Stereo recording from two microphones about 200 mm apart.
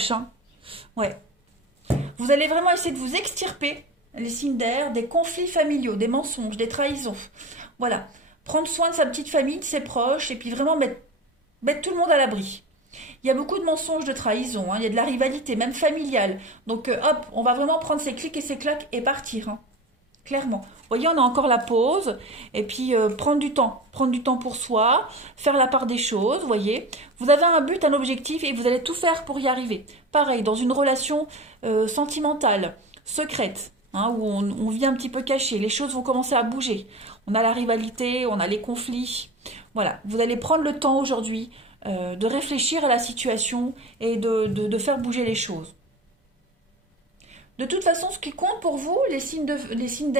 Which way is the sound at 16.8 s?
35° right (ahead or behind).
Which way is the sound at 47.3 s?
35° right (ahead or behind).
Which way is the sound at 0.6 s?
30° right (ahead or behind).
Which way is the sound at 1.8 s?
35° right (ahead or behind).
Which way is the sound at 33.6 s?
35° right (ahead or behind).